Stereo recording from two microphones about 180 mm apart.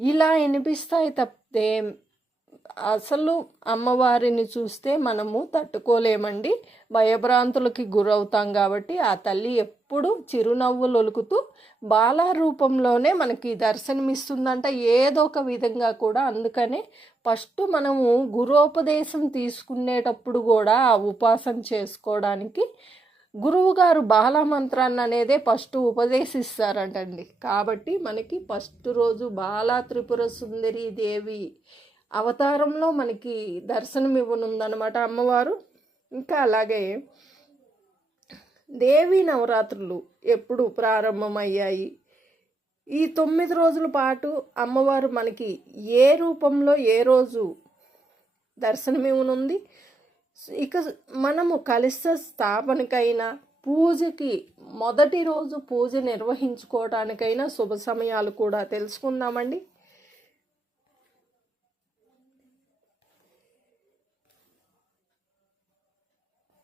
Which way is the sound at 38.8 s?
15° left (ahead or behind).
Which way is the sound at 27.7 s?
25° left (ahead or behind).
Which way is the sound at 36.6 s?
45° right (ahead or behind).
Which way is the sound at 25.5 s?
30° left (ahead or behind).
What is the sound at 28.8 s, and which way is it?
Speech, 5° left (ahead or behind).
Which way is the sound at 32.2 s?
30° left (ahead or behind).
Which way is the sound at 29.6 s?
30° left (ahead or behind).